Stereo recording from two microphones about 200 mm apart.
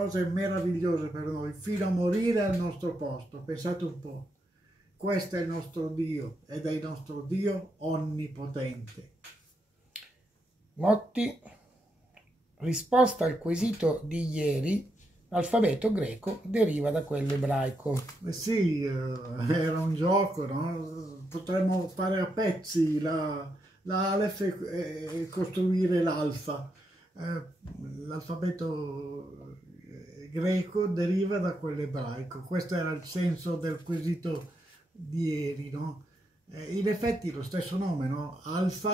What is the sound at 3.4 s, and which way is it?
Speech, 20° right (ahead or behind).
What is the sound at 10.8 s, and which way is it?
Speech, 5° right (ahead or behind).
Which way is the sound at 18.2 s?
20° right (ahead or behind).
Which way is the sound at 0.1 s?
20° right (ahead or behind).